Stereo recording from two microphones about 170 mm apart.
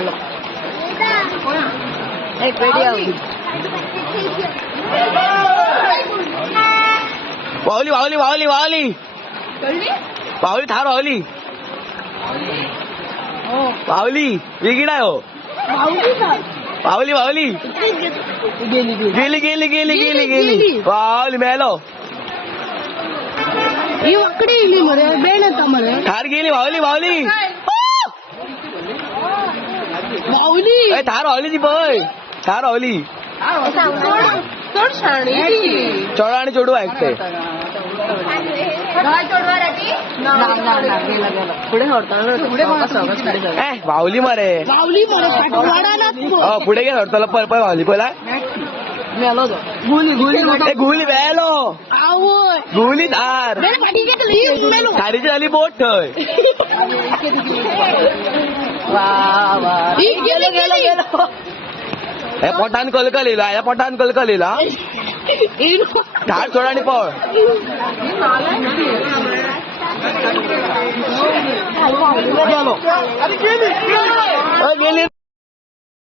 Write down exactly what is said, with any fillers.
哎，鬼掉！Wali wali wali wali. Wali thar wali. Oh. Wali, begida ho. Wali sir. Wali wali. Geli geli geli geli geli geli. Wali melo. ये वक्कड़ी इली मरे बेन तमरे थार गेली वावली वावली वावली ए थार वावली जी बोय थार वावली चोड़ाणी चोड़ाणी चोड़वा ऐकते गाय चोड़वा राटी ना ना ना गेला गेला पुढे होडताना पुढे कसं कसं ए वावली मरे वावली मरे पाटवाडा ना अ पुढे गे होडताला पर पर वावली पहिला मेलो दो गुली गुली ए गुली मेलो आओ गुली धार मेरे पाटी के लिए मेलो थारी झाली बोट ठय वाह वाह गेलो गेलो गेलो ए पठाण कलकलीला या पठाण कलकलीला धार छोडाणी पळ गेलो गेली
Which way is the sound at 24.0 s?
60° left (ahead or behind).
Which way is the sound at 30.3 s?
55° left (ahead or behind).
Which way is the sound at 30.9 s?
Centre (ahead or behind).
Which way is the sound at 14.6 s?
5° right (ahead or behind).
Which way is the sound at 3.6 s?
Centre (ahead or behind).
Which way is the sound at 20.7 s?
Centre (ahead or behind).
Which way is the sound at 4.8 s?
10° left (ahead or behind).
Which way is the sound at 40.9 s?
10° right (ahead or behind).